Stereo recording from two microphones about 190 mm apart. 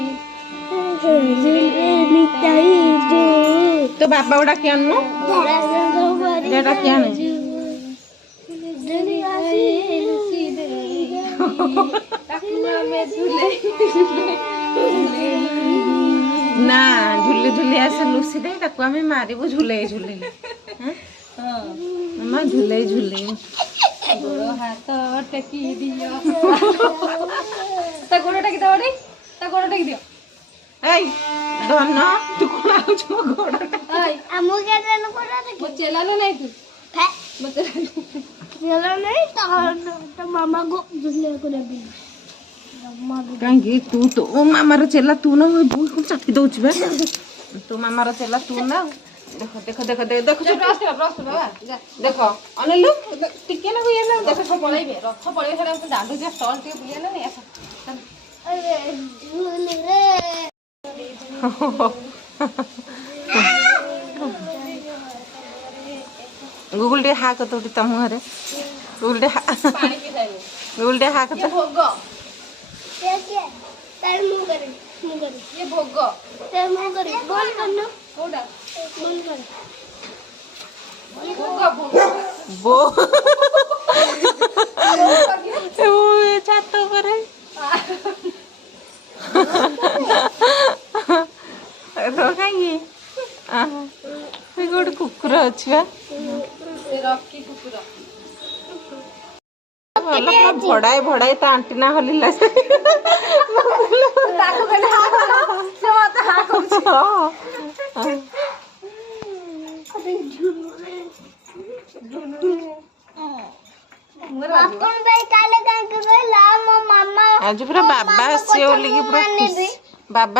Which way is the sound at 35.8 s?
20° left (ahead or behind).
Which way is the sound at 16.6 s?
10° left (ahead or behind).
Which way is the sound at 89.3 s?
5° left (ahead or behind).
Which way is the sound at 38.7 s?
10° left (ahead or behind).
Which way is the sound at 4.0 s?
5° left (ahead or behind).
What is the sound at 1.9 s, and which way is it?
Music, 60° left (ahead or behind).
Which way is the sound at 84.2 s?
15° left (ahead or behind).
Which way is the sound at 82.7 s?
20° left (ahead or behind).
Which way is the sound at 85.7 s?
35° left (ahead or behind).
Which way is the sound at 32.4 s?
35° left (ahead or behind).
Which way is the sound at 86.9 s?
20° left (ahead or behind).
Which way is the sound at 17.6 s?
10° left (ahead or behind).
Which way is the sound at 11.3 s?
15° left (ahead or behind).